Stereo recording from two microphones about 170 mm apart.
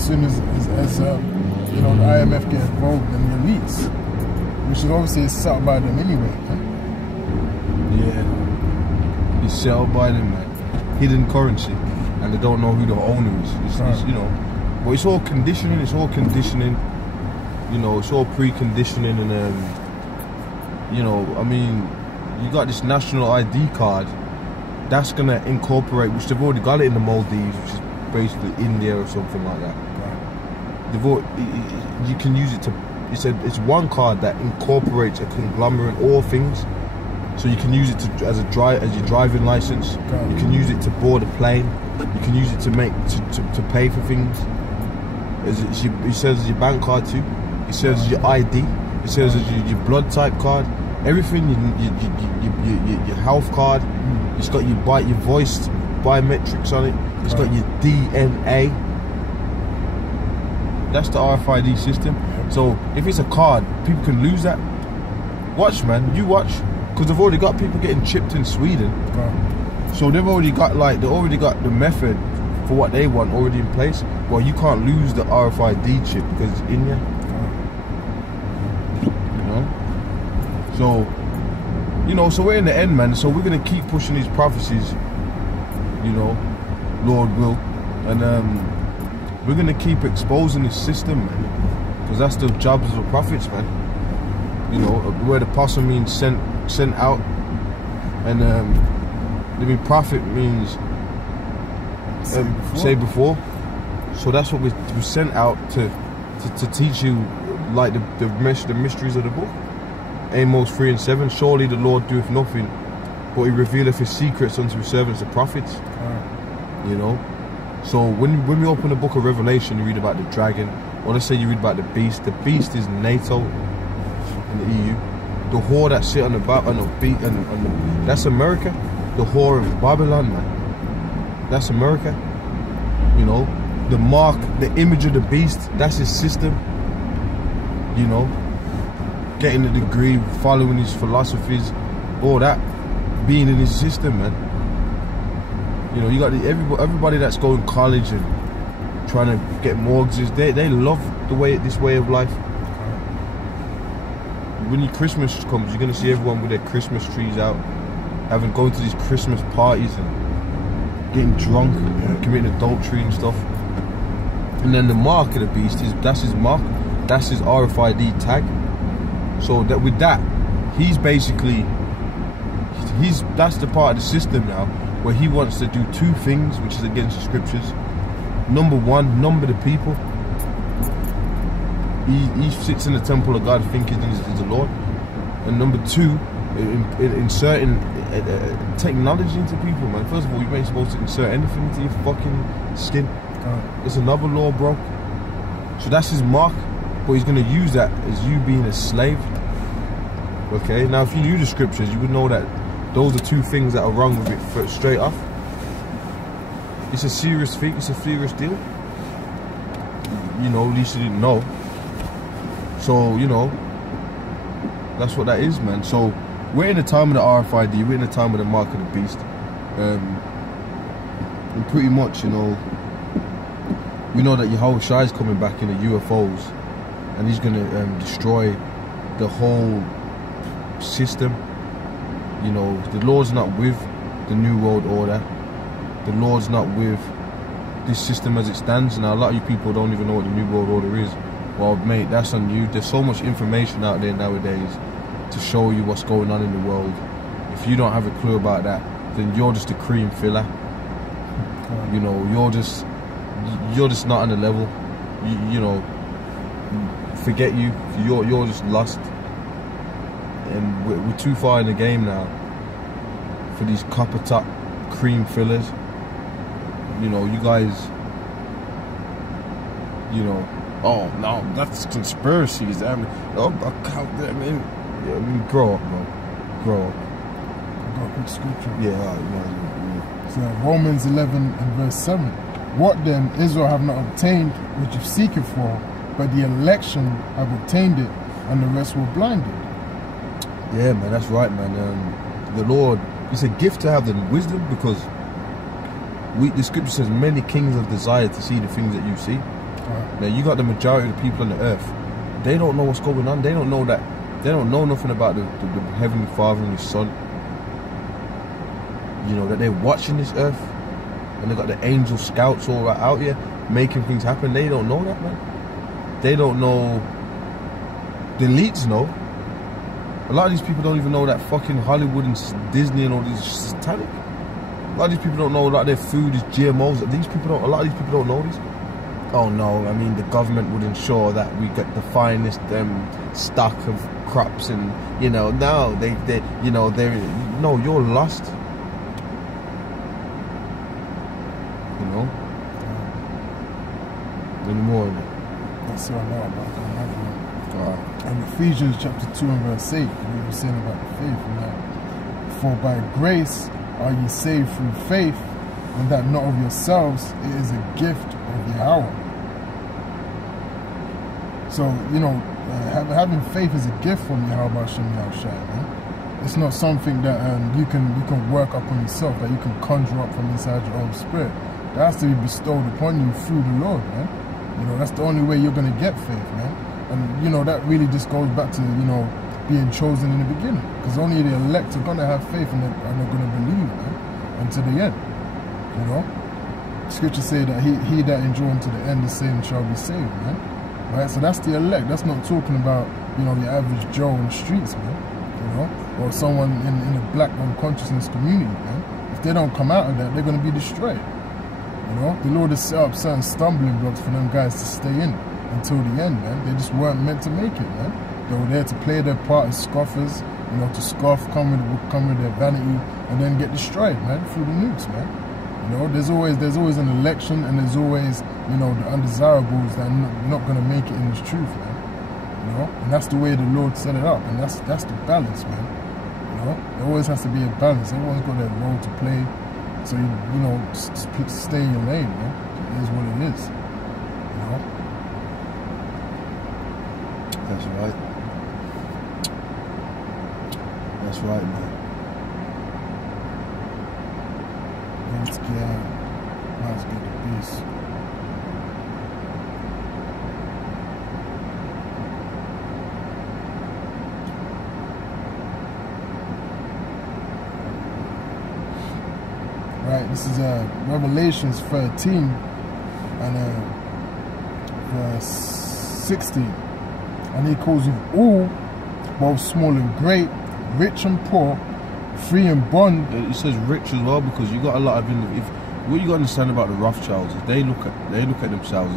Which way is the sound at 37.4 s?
20° right (ahead or behind).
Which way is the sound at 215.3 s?
20° right (ahead or behind).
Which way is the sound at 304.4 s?
25° right (ahead or behind).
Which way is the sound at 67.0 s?
20° right (ahead or behind).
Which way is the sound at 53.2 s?
25° right (ahead or behind).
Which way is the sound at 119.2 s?
20° right (ahead or behind).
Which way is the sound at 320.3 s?
25° right (ahead or behind).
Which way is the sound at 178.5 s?
25° right (ahead or behind).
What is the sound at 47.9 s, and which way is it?
Speech, 20° right (ahead or behind).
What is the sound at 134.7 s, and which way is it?
Speech, 20° right (ahead or behind).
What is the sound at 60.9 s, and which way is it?
Speech, 25° right (ahead or behind).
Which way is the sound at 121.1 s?
25° right (ahead or behind).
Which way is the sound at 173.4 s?
25° right (ahead or behind).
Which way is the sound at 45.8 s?
20° right (ahead or behind).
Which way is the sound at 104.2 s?
20° right (ahead or behind).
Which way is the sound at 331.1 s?
25° right (ahead or behind).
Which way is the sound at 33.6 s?
20° right (ahead or behind).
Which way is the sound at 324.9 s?
20° right (ahead or behind).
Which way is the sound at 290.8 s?
20° right (ahead or behind).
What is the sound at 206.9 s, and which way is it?
Speech, 20° right (ahead or behind).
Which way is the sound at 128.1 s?
20° right (ahead or behind).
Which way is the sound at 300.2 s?
20° right (ahead or behind).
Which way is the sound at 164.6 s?
25° right (ahead or behind).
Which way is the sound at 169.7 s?
25° right (ahead or behind).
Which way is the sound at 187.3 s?
25° right (ahead or behind).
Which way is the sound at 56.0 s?
20° right (ahead or behind).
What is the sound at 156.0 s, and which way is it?
Speech, 20° right (ahead or behind).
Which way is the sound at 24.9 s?
25° right (ahead or behind).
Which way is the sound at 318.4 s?
20° right (ahead or behind).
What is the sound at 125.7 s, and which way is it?
Speech, 20° right (ahead or behind).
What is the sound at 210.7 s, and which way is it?
Speech, 20° right (ahead or behind).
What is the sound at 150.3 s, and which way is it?
Speech, 25° right (ahead or behind).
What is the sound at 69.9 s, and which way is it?
Speech, 25° right (ahead or behind).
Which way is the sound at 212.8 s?
20° right (ahead or behind).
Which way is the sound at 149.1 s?
30° right (ahead or behind).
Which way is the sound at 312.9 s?
20° right (ahead or behind).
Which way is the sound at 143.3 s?
25° right (ahead or behind).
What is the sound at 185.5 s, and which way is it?
Speech, 25° right (ahead or behind).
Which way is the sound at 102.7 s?
25° right (ahead or behind).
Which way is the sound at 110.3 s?
20° right (ahead or behind).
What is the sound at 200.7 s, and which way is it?
Speech, 20° right (ahead or behind).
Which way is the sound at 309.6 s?
20° right (ahead or behind).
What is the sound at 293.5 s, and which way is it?
Speech, 20° right (ahead or behind).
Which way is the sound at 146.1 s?
25° right (ahead or behind).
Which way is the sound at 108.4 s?
20° right (ahead or behind).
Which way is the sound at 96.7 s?
25° right (ahead or behind).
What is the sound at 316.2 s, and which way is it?
Speech, 20° right (ahead or behind).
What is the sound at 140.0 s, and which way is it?
Speech, 25° right (ahead or behind).